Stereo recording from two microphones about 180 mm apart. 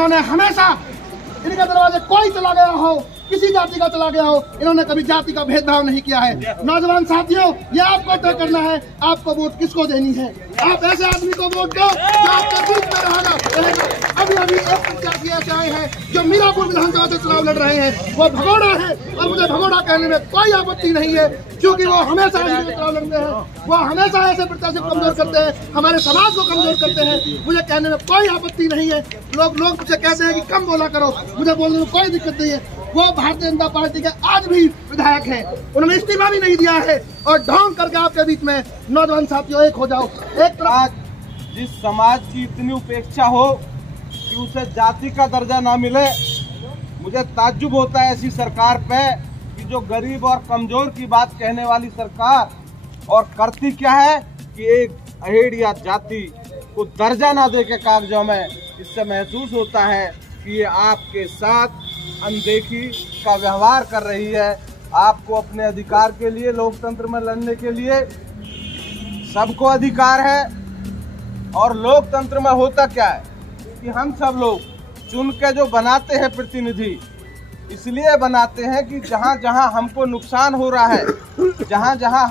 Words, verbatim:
इन्होंने हमेशा इनके दरवाजे कोई चला गया हो, किसी जाति का चला गया हो, इन्होंने कभी जाति का भेदभाव नहीं किया है। नौजवान साथियों, ये आपको तय करना है आपको वोट किसको देनी है। आप ऐसे आदमी को वोट दो जो आपके बीच में रहेगा। अभी अभी एक प्रत्याशी ऐसे आए हैं जो मीरापुर विधानसभा से चुनाव लड़ रहे हैं, वो भगोड़ा है और मुझे भगोड़ा कहने में कोई आपत्ति नहीं है, क्योंकि वो हमेशा चुनाव लड़ते हैं, वो हमेशा ऐसे प्रत्याशी को कमजोर करते हैं, हमारे समाज को कमजोर करते हैं। मुझे कहने में कोई आपत्ति नहीं है। लोग लोग मुझे कहते हैं कि कम बोला करो, मुझे बोलने में कोई दिक्कत नहीं है। वो भारतीय जनता पार्टी के आज भी विधायक हैं, उन्होंने इस्तीफा भी नहीं दिया है और ढोंग करके आपके बीच में नौजवान साथियों एक हो जाओ। एक तरफ जिस समाज की इतनी उपेक्षा हो कि उसे जाति का दर्जा ना मिले, मुझे ताज्जुब होता है ऐसी सरकार पे कि जो गरीब और कमजोर की बात कहने वाली सरकार और करती क्या है कि एक अहेड़िया जाति को दर्जा ना दे के कागजों में। इससे महसूस होता है कि ये आपके साथ अनदेखी का व्यवहार कर रही है। आपको अपने अधिकार के लिए, लोकतंत्र में लड़ने के लिए सबको अधिकार है। और लोकतंत्र में होता क्या है कि हम सब लोग चुन के जो बनाते हैं प्रतिनिधि, इसलिए बनाते हैं कि जहां जहां हमको नुकसान हो रहा है, जहां जहां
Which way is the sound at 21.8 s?
45° left (ahead or behind).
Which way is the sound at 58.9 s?
55° right (ahead or behind).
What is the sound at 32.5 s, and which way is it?
A man's voice, 75° left (ahead or behind).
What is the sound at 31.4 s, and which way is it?
Speech, 60° left (ahead or behind).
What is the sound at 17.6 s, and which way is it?
A man's voice, 45° left (ahead or behind).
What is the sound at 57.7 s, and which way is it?
Speech, 35° right (ahead or behind).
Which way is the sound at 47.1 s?
40° left (ahead or behind).